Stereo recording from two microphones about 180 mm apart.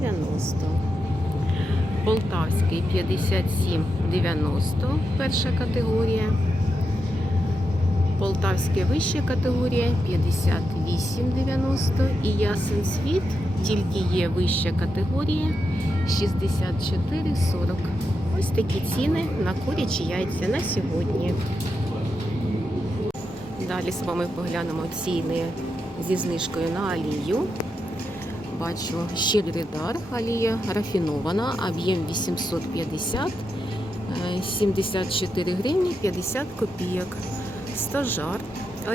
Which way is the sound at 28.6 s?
25° left (ahead or behind).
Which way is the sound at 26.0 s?
5° right (ahead or behind).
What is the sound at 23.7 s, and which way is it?
Speech, centre (ahead or behind).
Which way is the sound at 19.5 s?
Centre (ahead or behind).